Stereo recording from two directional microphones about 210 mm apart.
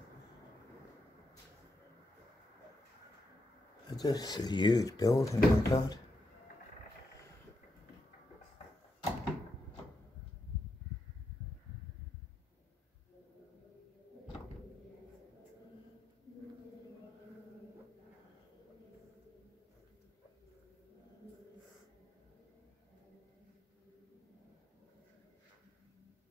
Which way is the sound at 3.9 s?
20° left (ahead or behind).